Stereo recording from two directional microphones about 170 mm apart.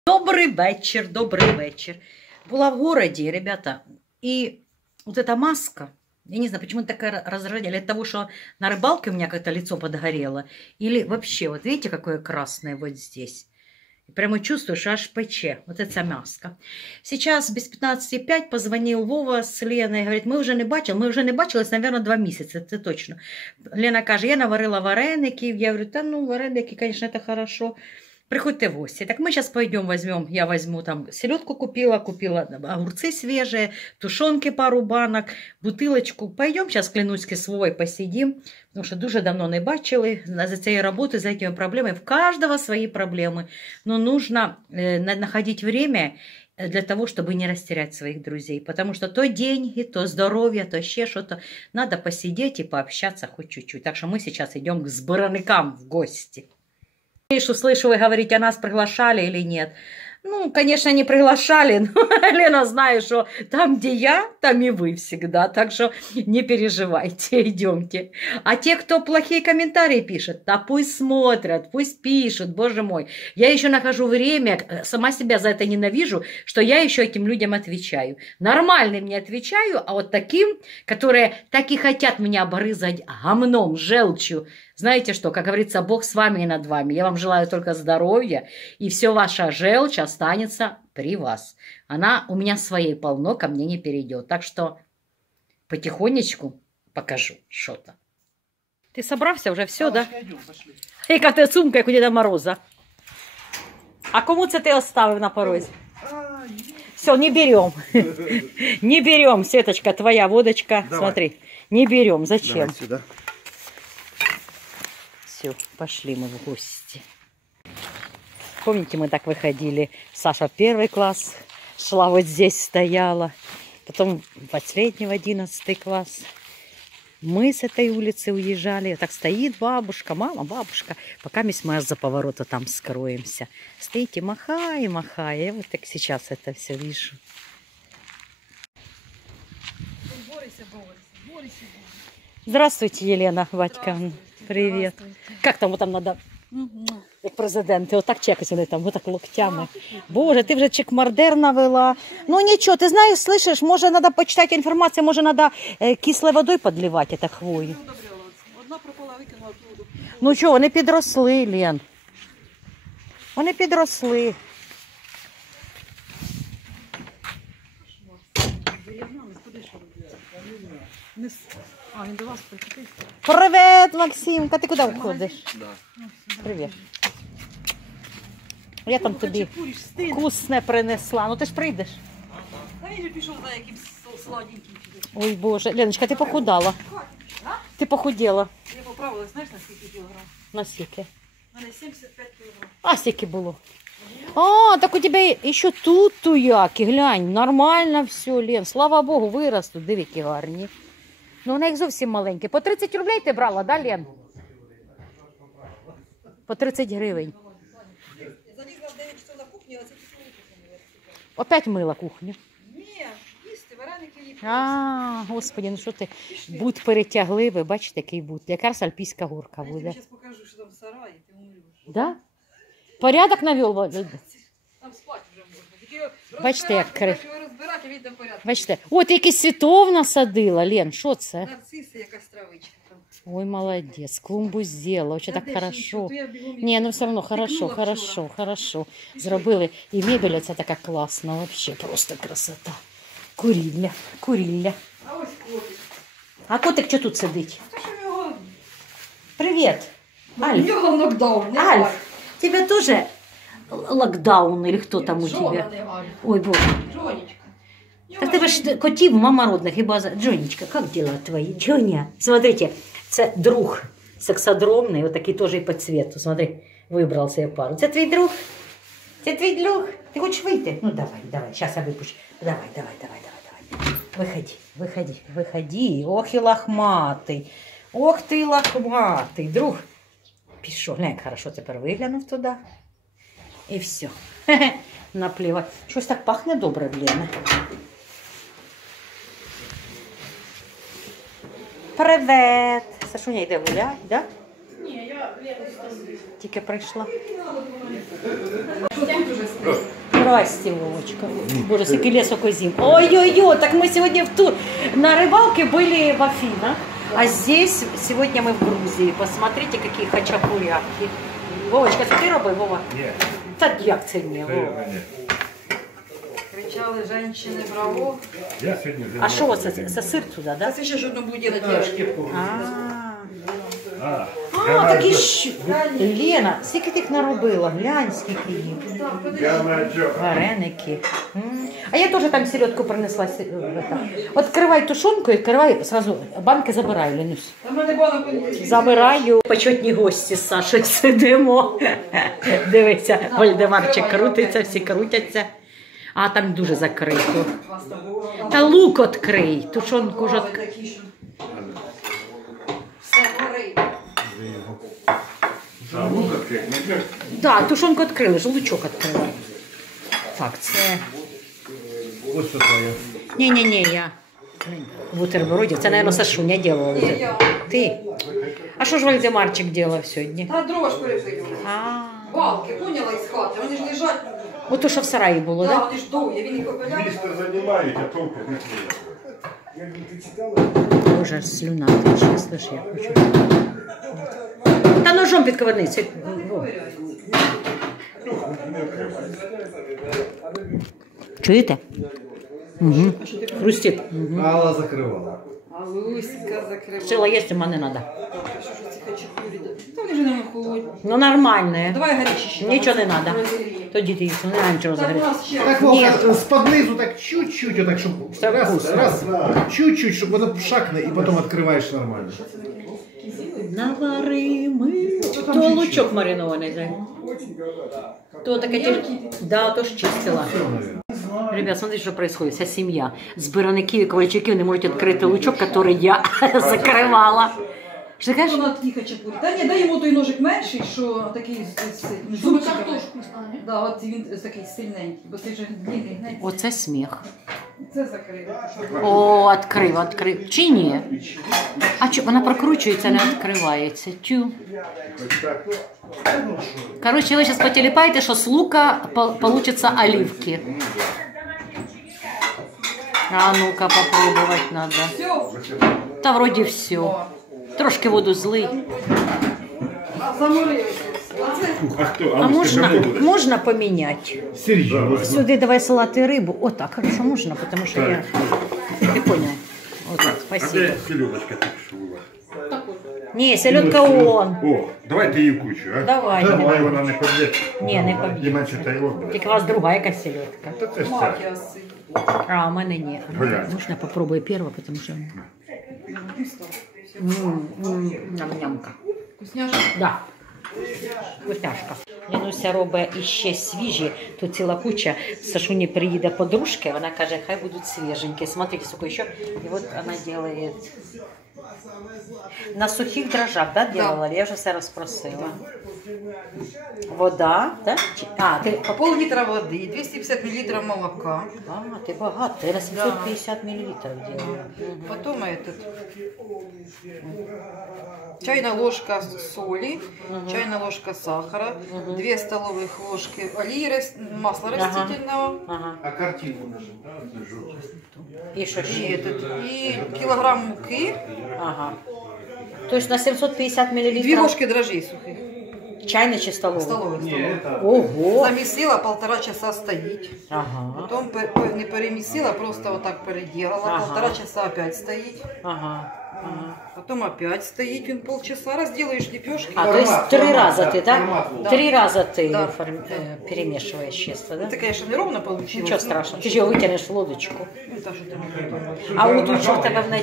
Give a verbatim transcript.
Добрий вечір, добрий вечір. Была в городе, ребята, и вот эта маска, я не знаю, почему такая раздражение, от того, что на рыбалке у меня как-то лицо подгорело, или вообще, вот видите, какое красное вот здесь. И прямо чувствую, что аж пече, вот эта маска. Сейчас без пятнадцати пять позвонил Вова с Леной, говорит, мы уже не бачили, мы уже не бачились, наверное, два месяца, это точно. Лена каже, я наварила вареників, я говорю, да ну, вареники, конечно, это хорошо. Приходите в гости. Так мы сейчас пойдем возьмем, я возьму там селедку купила, купила огурцы свежие, тушенки пару банок, бутылочку. Пойдем сейчас клянусь с Вовой посидим, потому что дуже давно не бачили. За цією работой, за этими проблемами, в каждого свои проблемы. Но нужно э, находить время для того, чтобы не растерять своих друзей. Потому что то деньги, то здоровье, то еще что-то. Надо посидеть и пообщаться хоть чуть-чуть. Так что мы сейчас идем к сборникам в гости. Слышу, слышу, вы говорите, а нас приглашали или нет? Ну, конечно, не приглашали, но Лена, знаю, что там, где я, там и вы всегда. Так что не переживайте, идемте. А те, кто плохие комментарии пишет, да пусть смотрят, пусть пишут, боже мой. Я еще нахожу время, сама себя за это ненавижу, что я еще этим людям отвечаю. Нормальным не отвечаю, а вот таким, которые так и хотят меня обрызать гомном, желчью. Знаете что, как говорится, Бог с вами и над вами. Я вам желаю только здоровья, и все ваша желчь останется при вас. Она у меня своей полно, ко мне не перейдет. Так что потихонечку покажу что-то. Ты собрался уже все, да? Идем, пошли. Яка ти сумка, як у Діда Мороза. А кому це ти оставив на порозі? Все, не берем. Не берем, Светочка, твоя водочка. Давай. Смотри, не берем. Зачем? Давай сюда. Все, пошли мы в гости. Помните, мы так выходили? Саша в первый класс шла, вот здесь стояла. Потом последний в одиннадцатый класс. Мы с этой улицы уезжали. Так стоит бабушка, мама, бабушка. Пока мы аж за поворота там скроемся. Стоите, махай, махай. Я вот так сейчас это все вижу. Здравствуйте, Елена Ватьковна. Привет. Как там, вот там надо, як президенти, отак чекать вони там, отак локтями. Боже, ти вже чекмардер навела. Ну нічого, ти знаєш, слышиш, може треба почитати інформацію, може треба е, кислою водою підливати це хвою. Одна пропала, викинула воду. Ну що, вони підросли, Лен. Вони підросли. А, він до вас прикипить. Привет, Максимка, ти куди виходиш? Да. Привіт. Я там тобі вкусне принесла. Ну ти ж прийдеш? Та він же пішов за якимсь сладеньким. Ой, Боже. Леночка, ти похудала. Ти похудела. Я поправила, знаєш, на скільки кілограм? На скільки? У мене сімдесят п'ять кілограм. А скільки було? А, так у тебе ще тут туяки, глянь. Нормально все, Лен. Слава Богу, виросту. Диви, які гарні. Ну, вона їх зовсім маленькі. По тридцять рублей ти брала, да, Лен? По тридцять гривень. Залізла в дев'ять часов на кухню, а це пішли кухню. Опять мила кухню? Ні, їсти, вареники їсти. А, Господи, ну що ти? Бут перетягли, ви бачите, який бут. Якраз альпійська горка буде. Я тобі зараз покажу, що там в сараї, ти умреш. Да? Порядок навел? Там спати вже можна. Бачите, як кри... Бачите, о, ти якийсь цвітов насадила, Лен, що це? Нарциси, якась травичка. Ой, молодець, клумбу зробила, очень так хорошо. Ні, ну все одно хорошо, хорошо, хорошо. Зробили, і мебель ця така класна, вообще просто красота. Курілля, курілля. А ось котик. А котик що тут сидить? Привіт. У нього локдаун. Альф, тебе тоже локдаун или хто там у тебе? Ой, Боже. Джонечка. Так тебе ж котів мама родна, хіба за... Джонечка, як дела твої? Джоня, смотрите, це друг сексодромний, вот такий теж і по цвету. Смотри, вибрав себе пару. Це твій друг? Це твій друг? Ти хочеш вийти? Ну давай, давай, зараз я випущу. Давай, давай, давай, давай, давай. Виходи, виходи, виходи. Ох і лохматий. Ох ти лохматий, друг. Пішов. Глянь, як хорошо тепер виглянув туди. І все. Наплівати. Щось так пахне добре, блін. Привет! Сашуня йде гуляти, да? Ні, я тільки прийшла. Здрасте, Вовочка. Боже, скільки лісок озим. Ой-ой-ой, так мы сегодня в тур. На рыбалке были в Афинах, а здесь сегодня мы в Грузии. Посмотрите, какие хачапуряки. Вовочка, це ти робив, Вова? Нет. Та як це ні, Вова? Кричали женщини, браво. Я сьогодні вже. А що це? Це сир туди, да? Це ще ж одну буде робити. А, а, так і що? Лена, скільки ти їх наробила? Глянь, скільки їх. Вареники. А я теж там селедку принесла. Відкривай тушонку і відкривай, одразу банки забирай, Ленюсь. Забираю. Почетні гості з Сашою сидимо. Дивися, Вальдемарчик крутиться, всі крутяться. А там дуже закрито. Та лук відкрий, тушонку ж відкрий. А, лук відкрив? Так, тушонку відкрили, ж лучок відкривай. Так, це... Ось що твоє. Ні-ні-ні, я... Бутербродів. Це, мабуть, Сашуня робила. Ти? А що ж Вальдемарчик робив сьогодні? Та дрова ж перепилювали. Балки, поняла, із хати. Вони ж лежать. Ось то, що в сараї було, так? Так, вони ж довгі, він їх попиляв. Місто займають, а толку не клеє. Боже, слюна тече, слиш, я хочу. Та ножом підковерни. Чуєте? Угу. Хрустить. Угу. Алла закривала. Алуська закривала. Сила є, у мене треба. Що ж ці хачапурі? Та вони ж не холодні. Ну нормальне. Давай гарячі ще. Нічого не треба. Тоді ти їх, не треба нічого загоріти. Так, Вовка, з-под низу так чуть-чуть, отак, щоб раз, раз, чуть-чуть, щоб воно шакне, і потім відкриваєш нормально. Навари ми. То лучок маринований, зай. То таке ті... Да, то ж чистила. Ребят, смотрите, что происходит. Вся семья. Збираників і ковальчуків не можуть відкрити лучок, який я закривала. Що ти кажеш? Вона такі хачапурі. Та ні, дай йому той ножик менший, що такий з зубчиками. Да, от він такий сильненький, бо це вже длинний. Оце сміх. Це закрив. О, відкрив, відкрив. Чи ні? А що, вона прокручується, не відкривається. Тю. Короче, ви зараз потелепаєте, що з лука получаться оливки. А ну-ка, попробовать надо. Та вроде все. Трошки воду злий. А можна, можна поміняти? Серйозно? Сюди давай салат і рибу. О, так, хорошо, можна, тому що я... Ти понял? Вот так, спасибо. А де селедочка так шула? Ні, селедка он. О, давайте її кучу, а? Давай. Давай, вона не поб'є. Ні, не поб'є. Іначе та його буде. Тільки у вас друга якась селедка. Та це ж це. А, у мене ні. Можна попробую першу, тому що... Ням-нямка. Вкусняшка? Да. Вкусняшка. Ленуся робить іще свіжі, тут ціла куча. Сашуні приїде подружки, вона каже, хай будуть свіженькі. Смотрите, сколько ще. І от вона делает... На сухих дрожжах, да, делала? Да. Я вже все розпросила. Вода, да? А, ти... По пол-літра води, двісті п'ятдесят мілілітрів молока. А, ти багато, я на сімсот п'ятдесят мілілітрів делала. Угу. Потом этот... Чайная ложка соли, угу. Чайная ложка сахара, угу. Две столовых ложки олии, масла растительного. Ага. А картинку нажим. И, и, этот, и килограмм муки. Ага. То есть на семьсот пятьдесят миллилитров. Две ложки дрожжей сухих. Чайной чи столовой? Столовой. столовой. Ого! Замесила, полтора часа стоит. Ага. Потом не перемесила, просто вот так переделала. Ага. Полтора часа опять стоит. Ага. Ага. Потом опять стоит, он полчаса разделаешь лепешки. А, формат, то есть три формат, раза да, ты, да? Формат, да? Три раза ты да. форм... да. перемешиваешь чисто, да? Это, конечно, не ровно получилось. Ничего страшного, ты же его вытянешь в лодочку. Это, что ты а вот что у тебя в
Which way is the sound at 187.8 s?
25° left (ahead or behind).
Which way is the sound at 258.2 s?
15° left (ahead or behind).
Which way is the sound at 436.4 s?
25° left (ahead or behind).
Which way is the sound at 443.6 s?
25° left (ahead or behind).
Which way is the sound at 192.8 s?
25° left (ahead or behind).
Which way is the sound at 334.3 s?
15° left (ahead or behind).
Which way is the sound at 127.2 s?
15° left (ahead or behind).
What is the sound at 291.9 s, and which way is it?
A woman's voice, 15° left (ahead or behind).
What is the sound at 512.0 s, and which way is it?
Speech, 20° left (ahead or behind).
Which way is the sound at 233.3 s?
25° left (ahead or behind).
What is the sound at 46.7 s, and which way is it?
Speech, 5° left (ahead or behind).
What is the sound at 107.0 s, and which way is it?
A woman's voice, 15° left (ahead or behind).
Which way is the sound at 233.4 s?
30° left (ahead or behind).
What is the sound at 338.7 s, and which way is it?
Speech, 10° left (ahead or behind).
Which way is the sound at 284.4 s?
10° left (ahead or behind).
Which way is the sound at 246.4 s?
20° left (ahead or behind).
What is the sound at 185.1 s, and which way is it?
Speech, 25° left (ahead or behind).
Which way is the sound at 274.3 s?
15° left (ahead or behind).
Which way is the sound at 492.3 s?
5° left (ahead or behind).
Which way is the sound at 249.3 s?
25° left (ahead or behind).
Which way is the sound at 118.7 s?
15° left (ahead or behind).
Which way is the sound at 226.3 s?
25° left (ahead or behind).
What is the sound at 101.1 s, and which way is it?
Speech, 5° left (ahead or behind).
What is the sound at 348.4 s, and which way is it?
Speech, 5° left (ahead or behind).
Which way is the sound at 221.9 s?
25° left (ahead or behind).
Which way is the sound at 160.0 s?
15° left (ahead or behind).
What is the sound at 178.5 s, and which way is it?
Speech, 25° left (ahead or behind).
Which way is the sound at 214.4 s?
20° left (ahead or behind).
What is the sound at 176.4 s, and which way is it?
Speech, 20° left (ahead or behind).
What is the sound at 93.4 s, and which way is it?
A woman's voice, 5° left (ahead or behind).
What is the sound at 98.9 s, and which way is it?
A woman's voice, 5° left (ahead or behind).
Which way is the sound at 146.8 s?
25° left (ahead or behind).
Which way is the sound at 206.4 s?
15° left (ahead or behind).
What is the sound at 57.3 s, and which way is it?
Speech, 10° left (ahead or behind).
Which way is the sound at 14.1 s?
5° left (ahead or behind).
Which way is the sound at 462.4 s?
20° left (ahead or behind).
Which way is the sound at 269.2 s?
10° left (ahead or behind).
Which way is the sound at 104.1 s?
10° left (ahead or behind).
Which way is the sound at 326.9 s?
20° left (ahead or behind).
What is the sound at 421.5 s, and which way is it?
Speech, 5° left (ahead or behind).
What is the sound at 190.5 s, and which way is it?
Speech, 25° left (ahead or behind).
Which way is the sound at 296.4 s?
20° left (ahead or behind).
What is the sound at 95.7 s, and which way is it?
A woman's voice, 5° left (ahead or behind).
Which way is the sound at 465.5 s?
20° left (ahead or behind).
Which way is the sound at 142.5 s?
15° left (ahead or behind).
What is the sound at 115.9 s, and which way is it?
Speech, 10° left (ahead or behind).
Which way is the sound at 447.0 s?
25° left (ahead or behind).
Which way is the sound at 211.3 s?
25° left (ahead or behind).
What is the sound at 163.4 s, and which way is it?
Speech, 15° left (ahead or behind).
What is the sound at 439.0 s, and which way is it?
Speech, 25° left (ahead or behind).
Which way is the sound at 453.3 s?
25° left (ahead or behind).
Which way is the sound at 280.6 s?
10° left (ahead or behind).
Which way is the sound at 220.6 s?
35° left (ahead or behind).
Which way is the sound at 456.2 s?
25° left (ahead or behind).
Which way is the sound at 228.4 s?
20° left (ahead or behind).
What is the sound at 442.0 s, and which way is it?
Speech, 20° left (ahead or behind).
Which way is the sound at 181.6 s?
5° left (ahead or behind).